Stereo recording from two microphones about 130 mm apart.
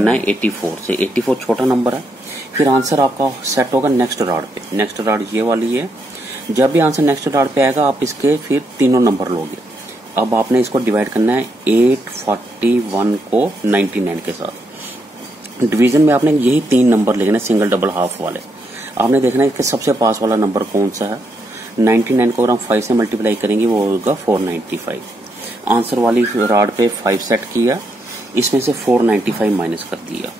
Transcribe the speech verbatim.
चौरासी से चौरासी छोटा नंबर है। फिर आंसर आपका सेट होगा नेक्स्ट रॉड पे। नेक्स्ट रॉड ये वाली है। जब भी आंसर नेक्स्ट रॉड पे आएगा आप इसके फिर तीनों नंबर लोगे। अब आपने इसको डिवाइड करना है आठ सौ इकतालीस को निन्यानवे के साथ। डिवीजन में आपने यही तीन नंबर लिखना है सिंगल डबल हाफ वाले। आपने देखना है कि सबसे पास वाला नंबर कौन सा है। निन्यानवे को अगर हम फाइव से मल्टीप्लाई करेंगे वो होगा चार सौ पचानवे। आंसर वाली रॉड पे फाइव सेट किया, इसमें से चार सौ पचानवे माइनस कर दिया।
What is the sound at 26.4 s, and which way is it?
Speech, 25° right (ahead or behind).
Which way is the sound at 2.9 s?
25° right (ahead or behind).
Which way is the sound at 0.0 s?
10° left (ahead or behind).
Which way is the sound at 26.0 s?
15° right (ahead or behind).